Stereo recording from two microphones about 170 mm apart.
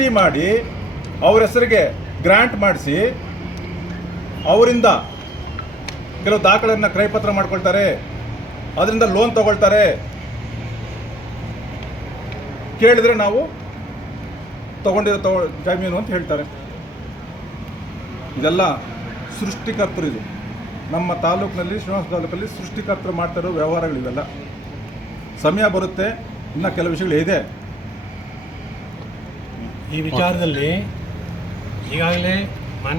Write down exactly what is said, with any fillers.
ಮಾಡಿ ಅವ್ರ ಹೆಸರಿಗೆ ಗ್ರಾಂಟ್ ಮಾಡಿಸಿ ಅವರಿಂದ ಕೆಲವು ದಾಖಲೆಯನ್ನು ಕ್ರಯಪತ್ರ ಮಾಡ್ಕೊಳ್ತಾರೆ, ಅದರಿಂದ ಲೋನ್ ತಗೊಳ್ತಾರೆ. ಕೇಳಿದ್ರೆ ನಾವು ತಗೊಂಡಿರೋ ತಗೊ ಜಮೀನು ಅಂತ ಹೇಳ್ತಾರೆ. ಇದೆಲ್ಲ ಸೃಷ್ಟಿಕರ್ತರು. ಇದು ನಮ್ಮ ತಾಲೂಕಿನಲ್ಲಿ, ಶ್ರೀನಿವಾಸ ತಾಲೂಕಲ್ಲಿ ಸೃಷ್ಟಿಕರ್ತರು ಮಾಡ್ತಾ ಇರೋ ವ್ಯವಹಾರಗಳಿವೆಲ್ಲ. ಸಮಯ ಬರುತ್ತೆ, ಇನ್ನು ಕೆಲವು ವಿಷಯಗಳಿದೆ. ಈ ವಿಚಾರದಲ್ಲಿ ಈಗಾಗಲೇ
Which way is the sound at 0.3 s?
45° left (ahead or behind).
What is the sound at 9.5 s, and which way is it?
A man's voice, 50° left (ahead or behind).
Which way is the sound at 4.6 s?
45° left (ahead or behind).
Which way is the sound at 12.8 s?
50° left (ahead or behind).